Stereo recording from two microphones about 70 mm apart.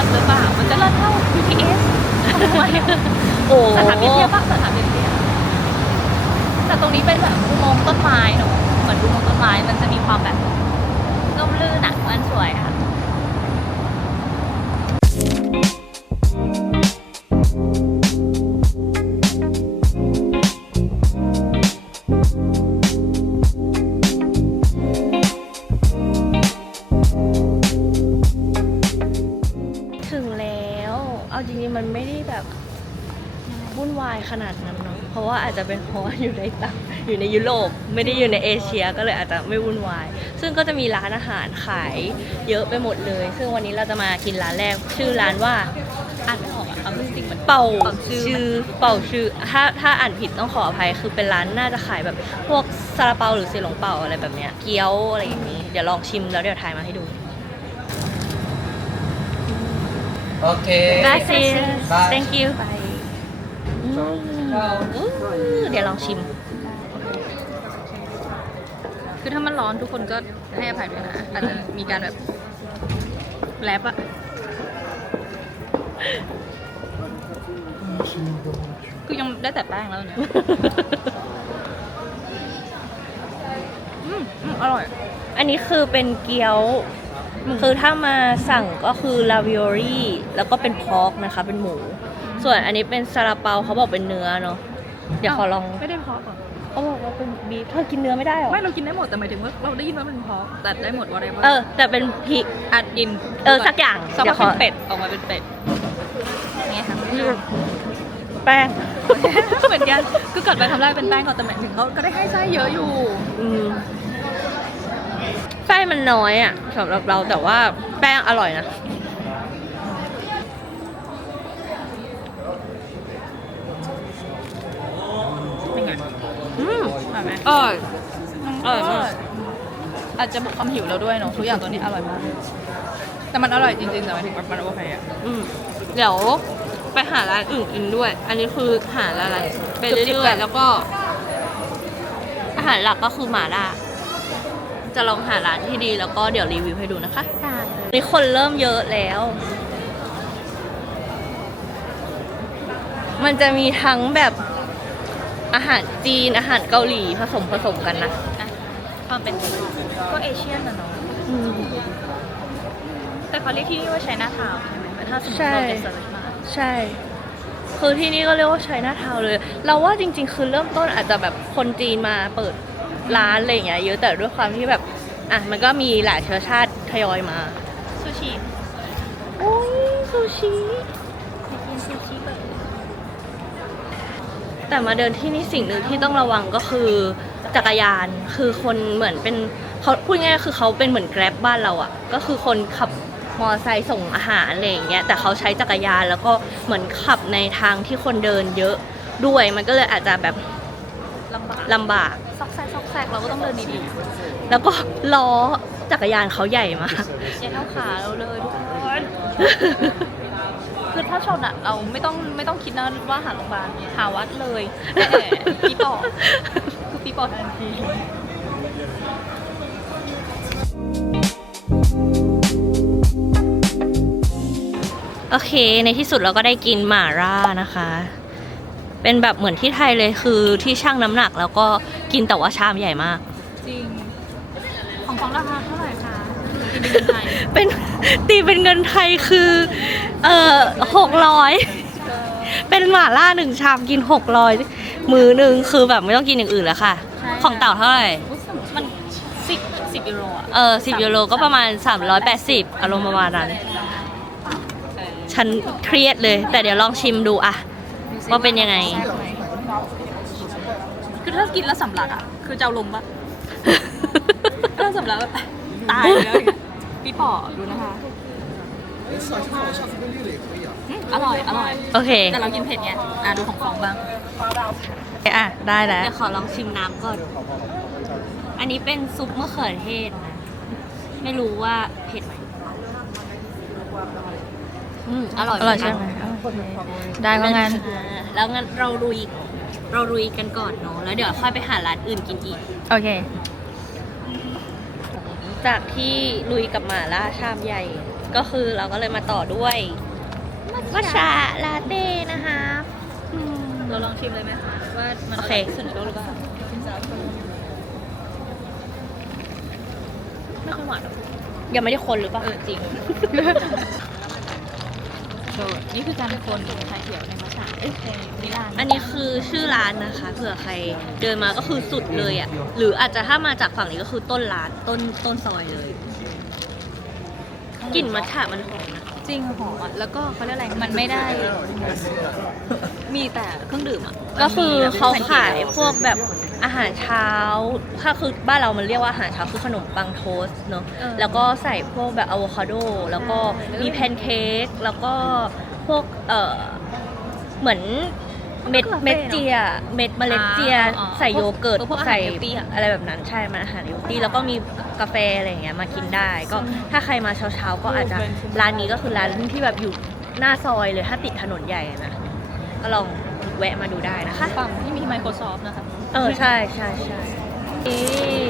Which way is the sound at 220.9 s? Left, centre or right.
Centre.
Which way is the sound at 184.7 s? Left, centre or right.
Centre.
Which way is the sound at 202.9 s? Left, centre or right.
Centre.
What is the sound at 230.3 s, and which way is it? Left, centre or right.
Speech, centre.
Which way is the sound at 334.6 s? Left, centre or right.
Centre.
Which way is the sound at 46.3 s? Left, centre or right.
Centre.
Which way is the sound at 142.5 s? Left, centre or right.
Centre.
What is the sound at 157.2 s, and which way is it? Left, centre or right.
A woman's voice, right.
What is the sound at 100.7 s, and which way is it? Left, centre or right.
A woman's voice, right.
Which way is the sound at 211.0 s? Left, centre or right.
Left.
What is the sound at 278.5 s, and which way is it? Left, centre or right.
A woman's voice, centre.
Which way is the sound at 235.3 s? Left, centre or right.
Centre.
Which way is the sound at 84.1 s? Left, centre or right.
Centre.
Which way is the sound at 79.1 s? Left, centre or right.
Centre.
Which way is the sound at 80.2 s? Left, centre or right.
Centre.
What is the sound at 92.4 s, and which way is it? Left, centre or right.
A woman's voice, centre.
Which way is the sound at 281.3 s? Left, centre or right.
Centre.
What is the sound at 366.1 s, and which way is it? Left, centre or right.
Speech, centre.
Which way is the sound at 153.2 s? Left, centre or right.
Centre.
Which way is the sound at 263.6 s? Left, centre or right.
Centre.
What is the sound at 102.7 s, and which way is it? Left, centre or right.
A woman's voice, centre.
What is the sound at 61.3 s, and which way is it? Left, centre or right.
A woman's voice, centre.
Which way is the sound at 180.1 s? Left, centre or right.
Right.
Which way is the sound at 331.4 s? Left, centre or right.
Left.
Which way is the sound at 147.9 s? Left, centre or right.
Centre.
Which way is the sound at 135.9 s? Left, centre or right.
Centre.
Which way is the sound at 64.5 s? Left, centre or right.
Centre.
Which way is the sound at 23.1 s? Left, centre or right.
Centre.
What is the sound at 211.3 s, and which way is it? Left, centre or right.
A woman's voice, centre.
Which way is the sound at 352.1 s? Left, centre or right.
Centre.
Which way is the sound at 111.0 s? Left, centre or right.
Right.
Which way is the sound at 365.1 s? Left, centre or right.
Centre.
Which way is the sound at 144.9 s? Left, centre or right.
Centre.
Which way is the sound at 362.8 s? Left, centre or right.
Centre.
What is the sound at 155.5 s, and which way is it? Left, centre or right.
A woman's voice, centre.